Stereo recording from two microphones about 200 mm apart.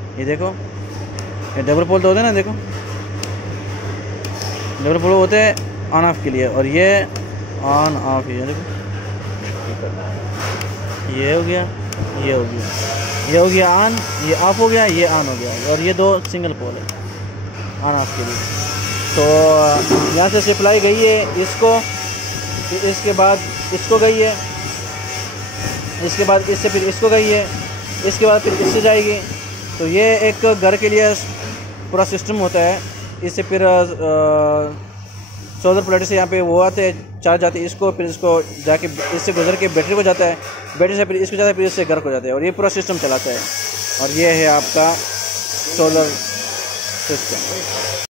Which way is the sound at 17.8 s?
35° left (ahead or behind).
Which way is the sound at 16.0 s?
35° left (ahead or behind).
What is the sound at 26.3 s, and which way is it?
Speech, 30° left (ahead or behind).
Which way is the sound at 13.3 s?
35° left (ahead or behind).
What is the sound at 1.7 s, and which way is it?
Speech, 35° left (ahead or behind).